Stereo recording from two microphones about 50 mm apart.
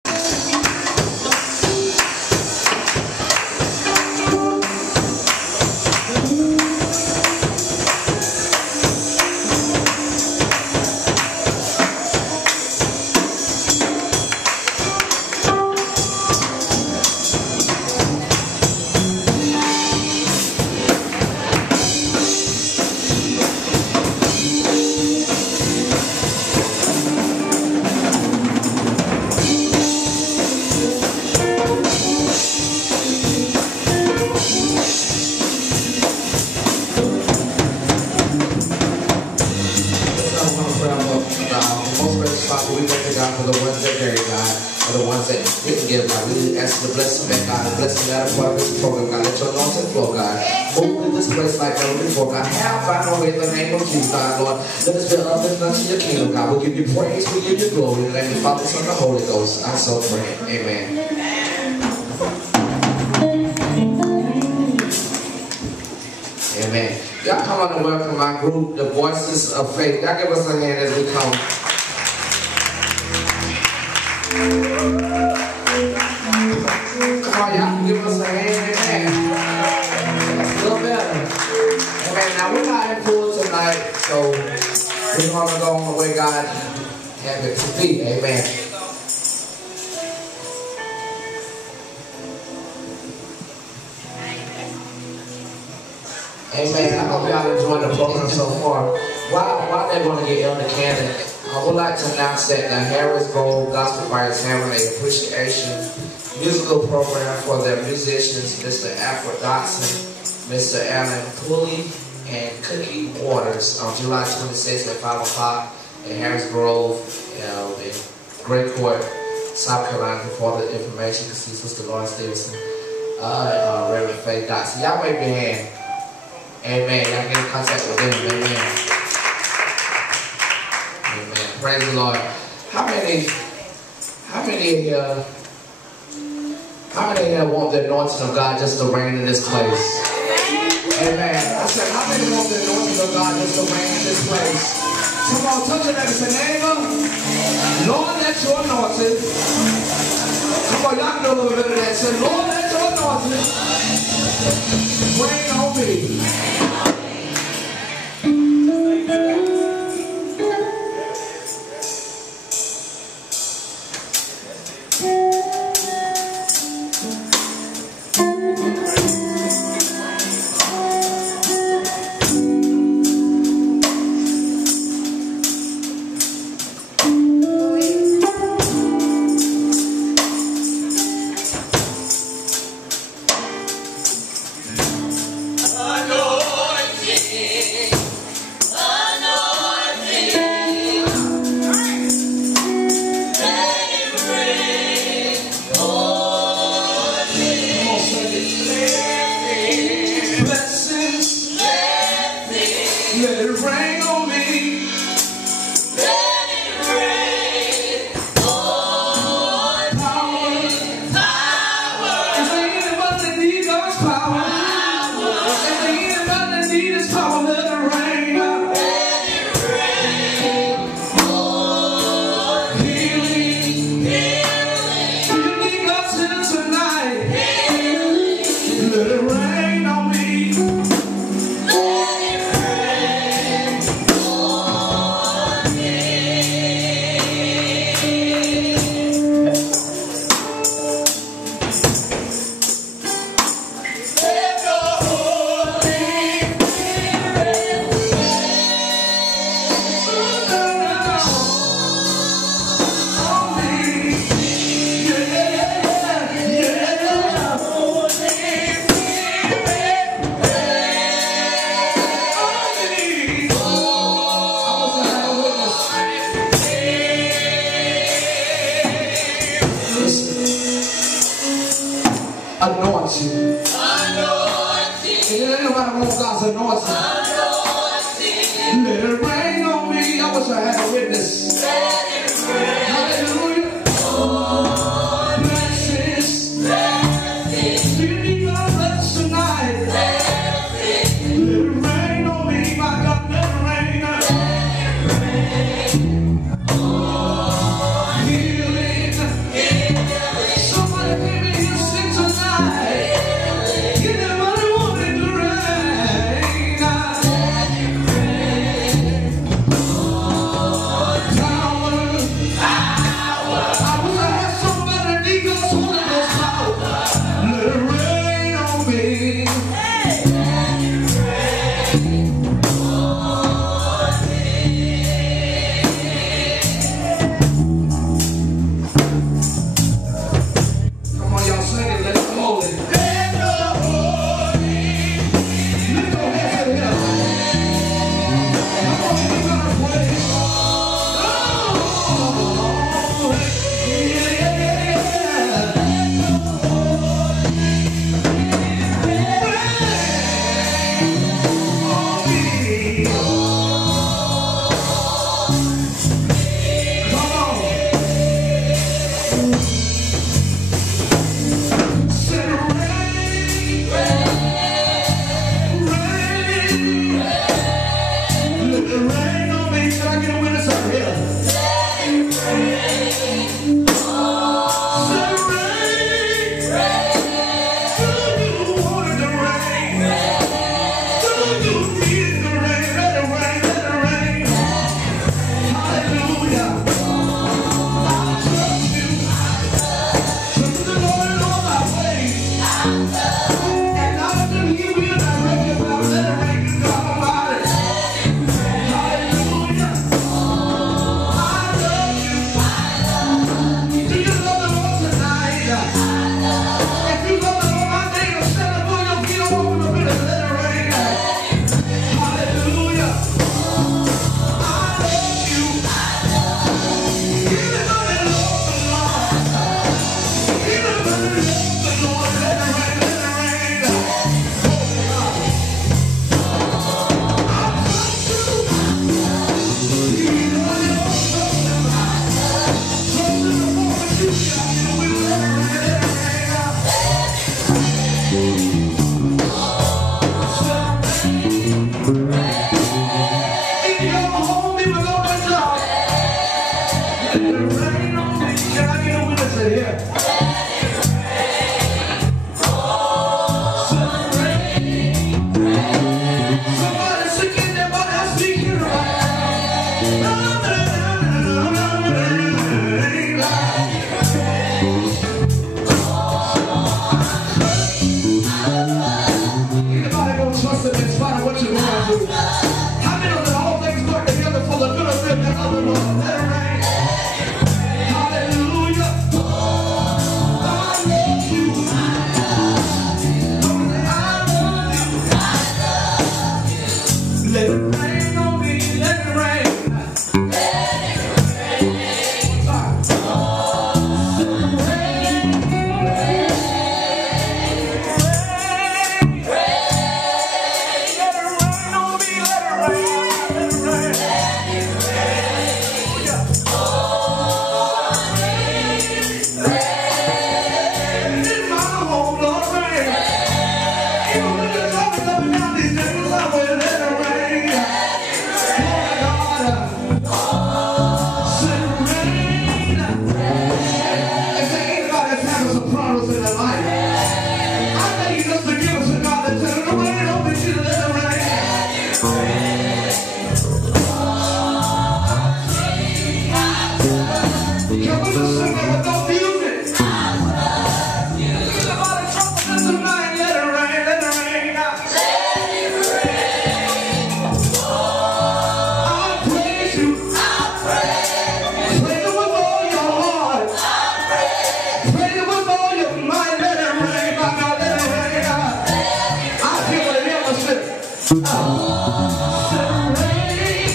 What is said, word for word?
For the ones that marry God, or the ones that didn't give God, we ask the blessing back, God, the blessing that are part of this program, God. Let your anointing flow, God. Move in this place like never before, God. Have final way in the name of Jesus, God, Lord. Let us be uplifted unto your kingdom, God. We'll give you praise, we'll give you glory. In the name of the Father, Son, and the Holy Ghost. I so pray. Amen. Amen. Y'all come on and welcome my group, the Voices of Faith. Y'all give us a hand as we come. Come on, y'all give us a hand, amen. That's a little better. Amen. Now we're not in full tonight, so we're gonna go on the way God has it to be. Amen. Amen. I hope y'all enjoying the program so far. While, while they're going to get Elder Cannon, I would like to announce that the Harrisburg Gospel Choir is having an appreciation musical program for their musicians, Mister Alfred Dotson, Mister Alan Pulley, and Cookie Waters on July twenty-sixth at five o'clock in Harrisburg, uh, in Great Court, South Carolina. For further information, you can see Sister Lauren Stevenson, uh, uh, Reverend Faith Dotson. Y'all wave your hand. Amen. Y'all get in contact with them. Amen. Amen. Praise the Lord. How many, how many here, how many here want the anointing of God just to reign in this place? Amen. I said, how many want the anointing of God just to reign in this place? Come on, touch it and say, neighbor, Lord, let your anointing. Come on, y'all can do a little bit of that. Say, Lord, let your anointing reign on me. Oh.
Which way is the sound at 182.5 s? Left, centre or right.
Centre.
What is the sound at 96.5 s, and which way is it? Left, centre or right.
A man's voice, left.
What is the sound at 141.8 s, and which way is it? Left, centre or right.
Music, centre.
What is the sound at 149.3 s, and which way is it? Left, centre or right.
Music, centre.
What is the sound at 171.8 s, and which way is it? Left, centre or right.
Music, centre.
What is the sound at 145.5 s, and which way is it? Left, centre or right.
Speech, left.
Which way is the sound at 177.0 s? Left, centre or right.
Centre.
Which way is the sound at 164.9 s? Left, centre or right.
Centre.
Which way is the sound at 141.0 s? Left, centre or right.
Left.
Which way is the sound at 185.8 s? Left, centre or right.
Centre.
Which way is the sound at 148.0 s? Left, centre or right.
Left.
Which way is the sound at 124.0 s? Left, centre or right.
Left.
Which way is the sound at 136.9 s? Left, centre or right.
Left.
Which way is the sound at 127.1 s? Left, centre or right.
Left.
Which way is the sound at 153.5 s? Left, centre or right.
Centre.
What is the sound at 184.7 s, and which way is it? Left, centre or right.
Music, centre.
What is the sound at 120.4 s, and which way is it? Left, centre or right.
Speech, left.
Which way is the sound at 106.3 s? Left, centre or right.
Left.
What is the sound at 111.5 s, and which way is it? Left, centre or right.
A man's voice, left.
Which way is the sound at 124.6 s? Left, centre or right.
Left.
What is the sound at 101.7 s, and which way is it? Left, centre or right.
A man's voice, left.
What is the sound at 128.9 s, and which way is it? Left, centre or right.
Music, right.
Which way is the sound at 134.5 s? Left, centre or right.
Left.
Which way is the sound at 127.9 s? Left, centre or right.
Right.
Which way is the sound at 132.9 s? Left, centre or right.
Left.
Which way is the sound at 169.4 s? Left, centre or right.
Right.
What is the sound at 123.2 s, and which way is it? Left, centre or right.
Music, left.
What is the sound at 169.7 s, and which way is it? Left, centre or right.
Music, centre.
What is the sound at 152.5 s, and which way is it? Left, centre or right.
Music, left.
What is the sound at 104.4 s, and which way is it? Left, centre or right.
A man's voice, left.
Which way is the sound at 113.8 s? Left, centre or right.
Left.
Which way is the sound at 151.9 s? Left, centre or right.
Centre.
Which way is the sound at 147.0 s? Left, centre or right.
Right.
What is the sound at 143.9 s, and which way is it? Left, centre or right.
Music, right.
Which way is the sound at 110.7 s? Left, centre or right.
Left.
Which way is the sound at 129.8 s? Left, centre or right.
Right.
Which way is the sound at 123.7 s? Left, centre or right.
Centre.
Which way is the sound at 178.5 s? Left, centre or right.
Centre.